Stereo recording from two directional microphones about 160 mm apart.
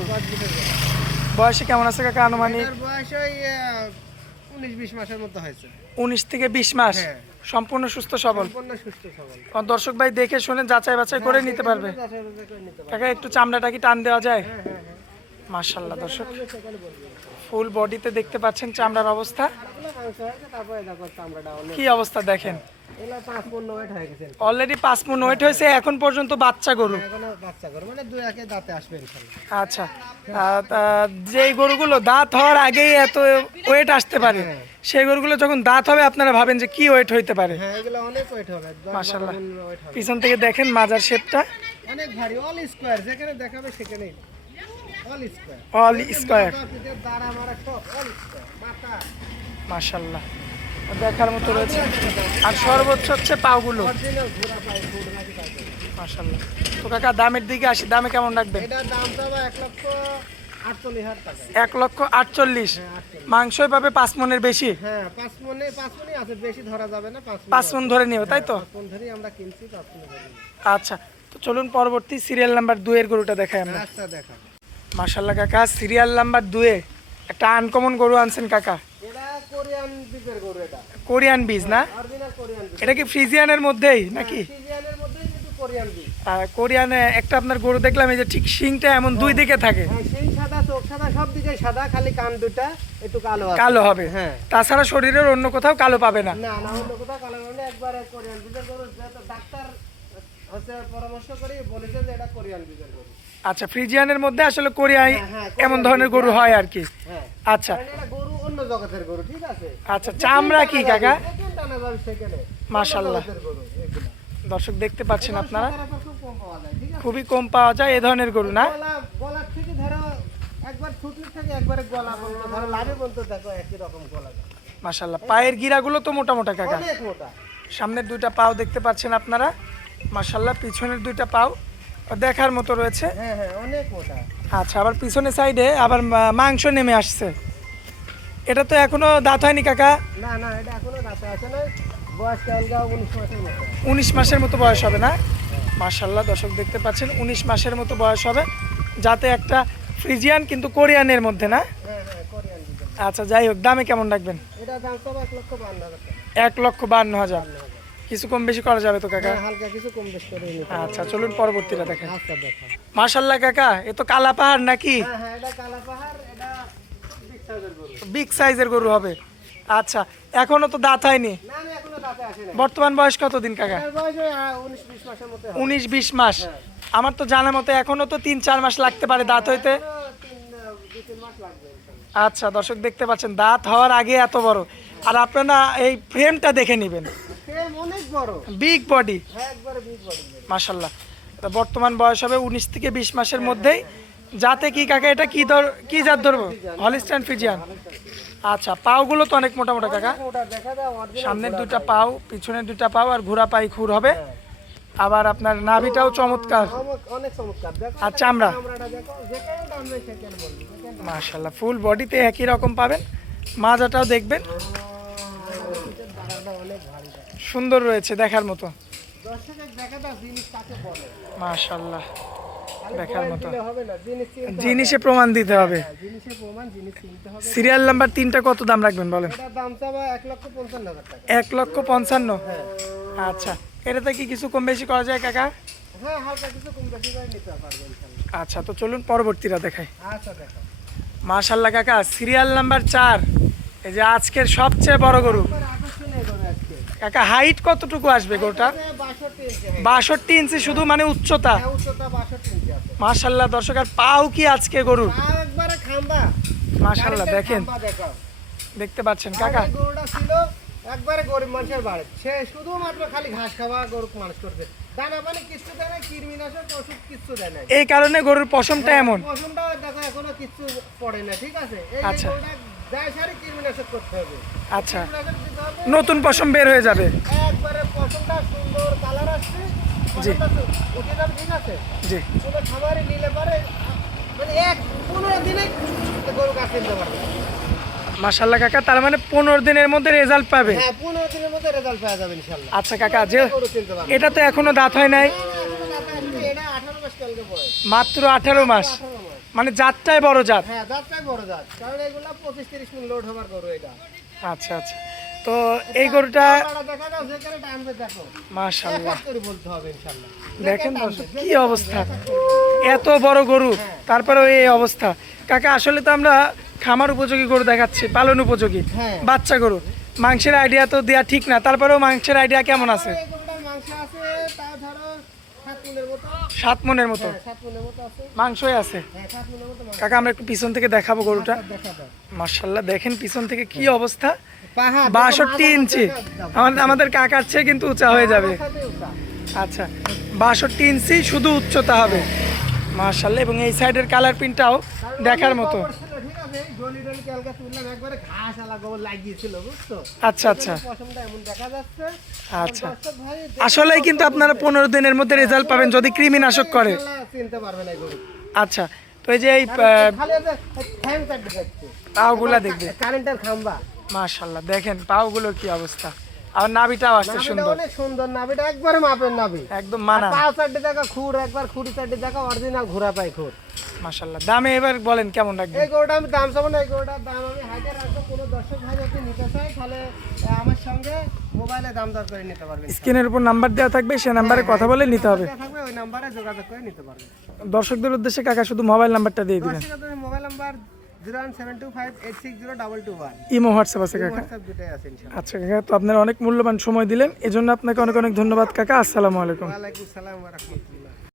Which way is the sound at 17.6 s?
Centre (ahead or behind).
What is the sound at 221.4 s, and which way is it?
Speech, 5° right (ahead or behind).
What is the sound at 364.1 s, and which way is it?
Speech, centre (ahead or behind).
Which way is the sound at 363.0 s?
15° right (ahead or behind).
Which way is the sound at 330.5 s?
15° right (ahead or behind).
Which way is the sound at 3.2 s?
90° right.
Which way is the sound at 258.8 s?
5° right (ahead or behind).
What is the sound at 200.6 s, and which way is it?
Speech, 15° right (ahead or behind).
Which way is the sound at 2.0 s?
15° right (ahead or behind).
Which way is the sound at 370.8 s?
10° right (ahead or behind).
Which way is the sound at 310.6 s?
5° right (ahead or behind).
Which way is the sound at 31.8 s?
10° right (ahead or behind).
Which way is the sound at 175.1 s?
5° right (ahead or behind).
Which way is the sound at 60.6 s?
80° right.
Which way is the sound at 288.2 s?
5° right (ahead or behind).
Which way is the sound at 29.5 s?
10° right (ahead or behind).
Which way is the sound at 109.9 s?
10° right (ahead or behind).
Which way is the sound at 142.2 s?
20° left (ahead or behind).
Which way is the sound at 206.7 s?
10° left (ahead or behind).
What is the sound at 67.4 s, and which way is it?
Speech, 10° right (ahead or behind).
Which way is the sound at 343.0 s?
Centre (ahead or behind).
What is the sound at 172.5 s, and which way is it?
Speech, centre (ahead or behind).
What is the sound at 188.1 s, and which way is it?
Speech, 10° right (ahead or behind).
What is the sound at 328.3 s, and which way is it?
Speech, 10° right (ahead or behind).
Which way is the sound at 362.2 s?
Centre (ahead or behind).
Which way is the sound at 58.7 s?
90° right.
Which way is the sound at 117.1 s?
5° right (ahead or behind).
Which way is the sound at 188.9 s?
5° right (ahead or behind).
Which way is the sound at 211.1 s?
5° right (ahead or behind).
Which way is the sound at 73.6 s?
90° right.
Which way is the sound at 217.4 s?
5° right (ahead or behind).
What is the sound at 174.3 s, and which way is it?
A woman's voice, 25° right (ahead or behind).